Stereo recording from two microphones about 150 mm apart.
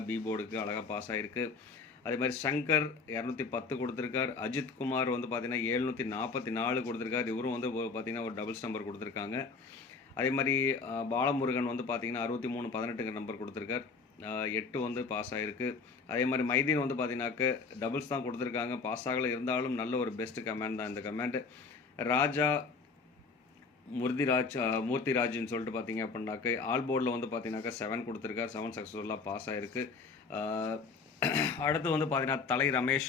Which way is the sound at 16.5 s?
15° left (ahead or behind).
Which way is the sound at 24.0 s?
15° left (ahead or behind).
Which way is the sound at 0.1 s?
15° left (ahead or behind).